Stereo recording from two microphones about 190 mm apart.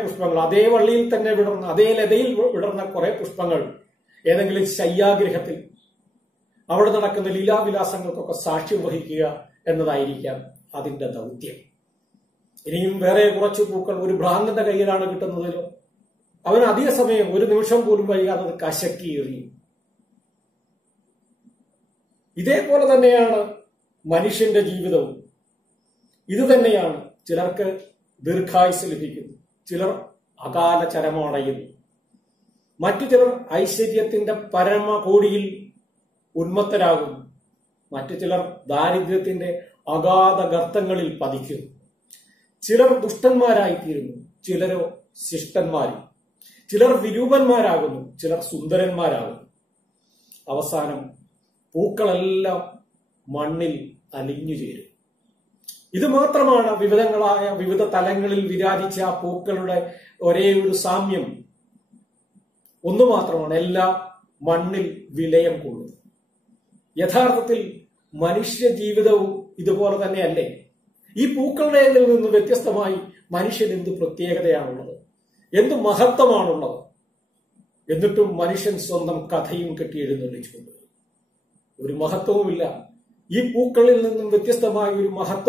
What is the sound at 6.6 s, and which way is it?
A man's voice, centre (ahead or behind).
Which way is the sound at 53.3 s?
Centre (ahead or behind).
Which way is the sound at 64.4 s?
5° left (ahead or behind).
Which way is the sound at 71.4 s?
5° left (ahead or behind).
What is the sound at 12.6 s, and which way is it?
A man's voice, centre (ahead or behind).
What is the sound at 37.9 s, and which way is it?
A man's voice, centre (ahead or behind).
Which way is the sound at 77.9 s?
Centre (ahead or behind).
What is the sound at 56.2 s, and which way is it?
A man's voice, 5° left (ahead or behind).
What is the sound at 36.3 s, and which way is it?
A man's voice, 5° left (ahead or behind).